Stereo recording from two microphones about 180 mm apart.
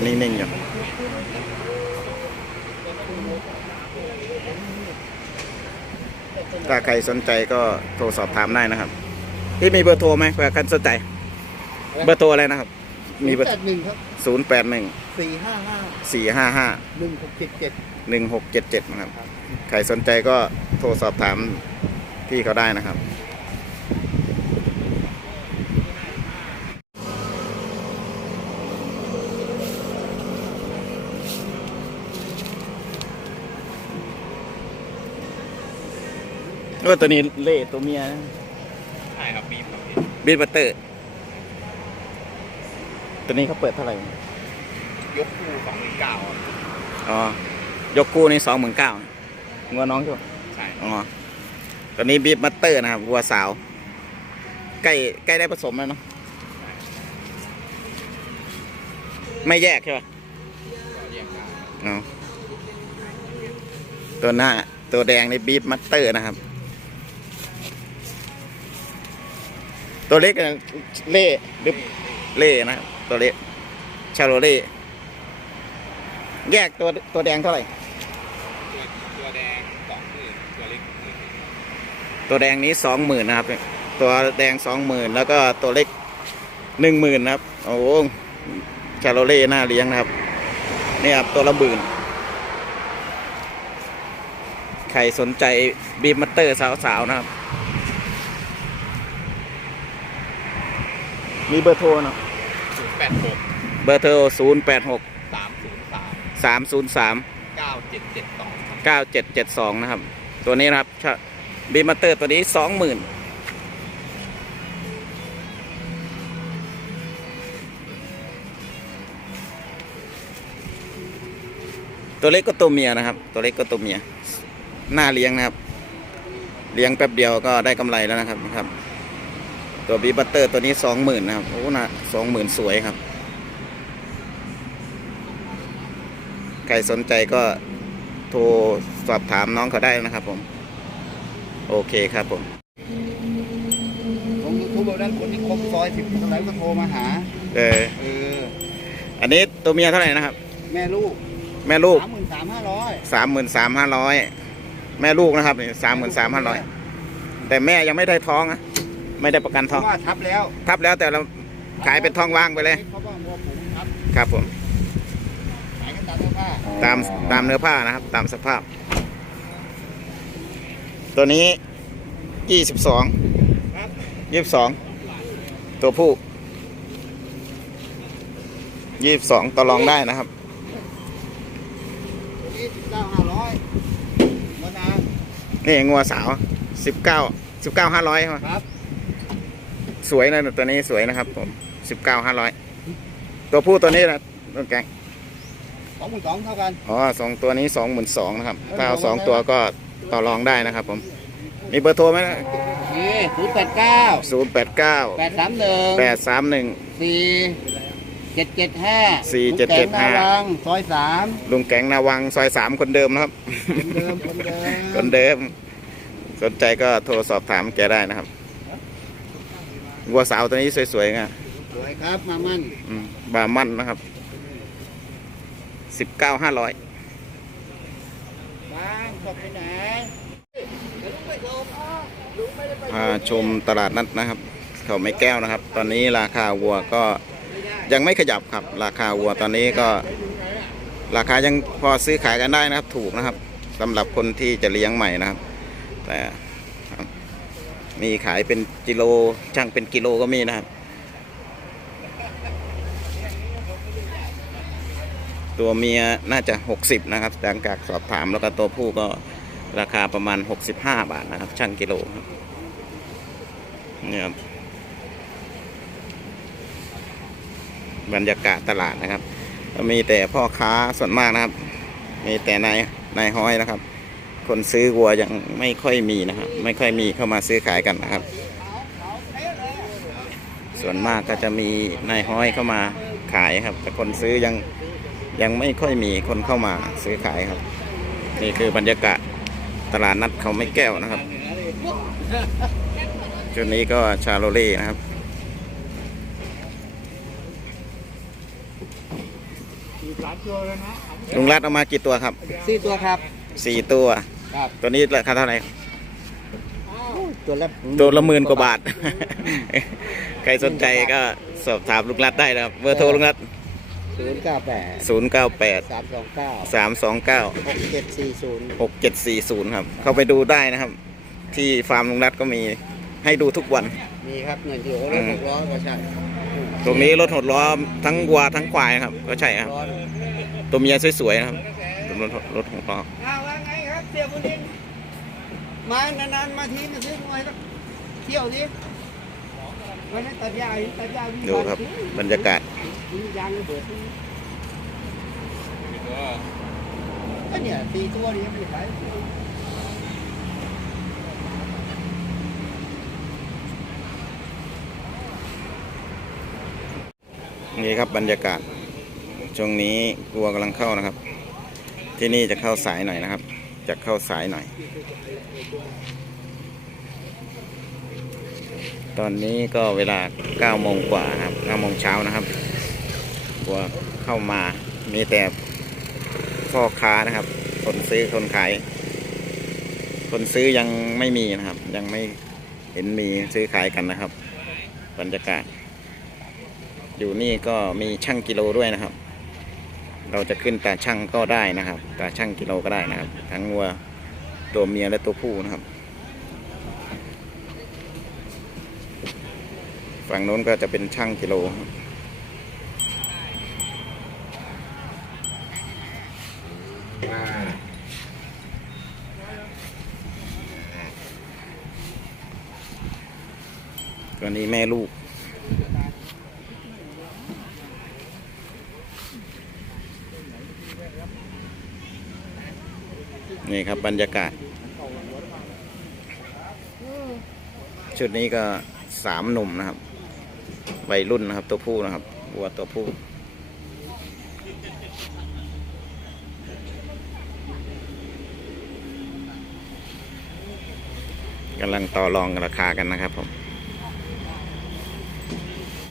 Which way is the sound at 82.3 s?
10° left (ahead or behind).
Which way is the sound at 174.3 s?
20° left (ahead or behind).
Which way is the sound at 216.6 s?
5° left (ahead or behind).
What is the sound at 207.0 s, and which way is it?
Speech, 25° right (ahead or behind).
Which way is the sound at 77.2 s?
10° left (ahead or behind).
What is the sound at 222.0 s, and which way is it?
Speech, 85° left.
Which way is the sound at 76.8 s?
5° right (ahead or behind).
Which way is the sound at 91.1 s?
5° left (ahead or behind).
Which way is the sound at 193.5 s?
10° left (ahead or behind).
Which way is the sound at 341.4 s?
15° left (ahead or behind).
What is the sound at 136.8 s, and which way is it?
Speech, centre (ahead or behind).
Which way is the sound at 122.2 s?
15° left (ahead or behind).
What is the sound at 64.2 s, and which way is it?
A man's voice, 15° left (ahead or behind).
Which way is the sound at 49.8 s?
25° left (ahead or behind).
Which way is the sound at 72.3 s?
10° left (ahead or behind).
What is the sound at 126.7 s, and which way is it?
Speech, 10° left (ahead or behind).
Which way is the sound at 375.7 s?
60° left (ahead or behind).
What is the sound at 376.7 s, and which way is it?
Speech, 10° left (ahead or behind).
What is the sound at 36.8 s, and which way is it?
Speech, 25° left (ahead or behind).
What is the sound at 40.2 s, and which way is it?
Speech, 10° left (ahead or behind).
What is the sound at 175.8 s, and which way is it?
Speech, 10° left (ahead or behind).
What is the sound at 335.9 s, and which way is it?
Speech, 50° left (ahead or behind).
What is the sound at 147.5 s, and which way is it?
Speech, 5° left (ahead or behind).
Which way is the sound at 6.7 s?
5° left (ahead or behind).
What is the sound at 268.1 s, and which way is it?
Speech, centre (ahead or behind).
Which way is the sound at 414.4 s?
10° left (ahead or behind).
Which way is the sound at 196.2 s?
30° right (ahead or behind).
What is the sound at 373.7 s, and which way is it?
Speech, 5° left (ahead or behind).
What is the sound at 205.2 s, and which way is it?
Speech, 25° right (ahead or behind).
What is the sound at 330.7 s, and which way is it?
Speech, 5° left (ahead or behind).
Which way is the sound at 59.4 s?
5° left (ahead or behind).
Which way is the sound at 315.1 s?
10° left (ahead or behind).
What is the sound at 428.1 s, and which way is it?
Speech, 10° left (ahead or behind).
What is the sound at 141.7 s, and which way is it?
A man's voice, 5° left (ahead or behind).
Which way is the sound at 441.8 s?
5° left (ahead or behind).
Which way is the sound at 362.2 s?
10° left (ahead or behind).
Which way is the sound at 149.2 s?
5° left (ahead or behind).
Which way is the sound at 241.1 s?
5° left (ahead or behind).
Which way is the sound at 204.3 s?
5° left (ahead or behind).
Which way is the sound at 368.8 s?
5° left (ahead or behind).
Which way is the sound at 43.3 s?
20° left (ahead or behind).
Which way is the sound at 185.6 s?
10° left (ahead or behind).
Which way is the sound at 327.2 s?
Centre (ahead or behind).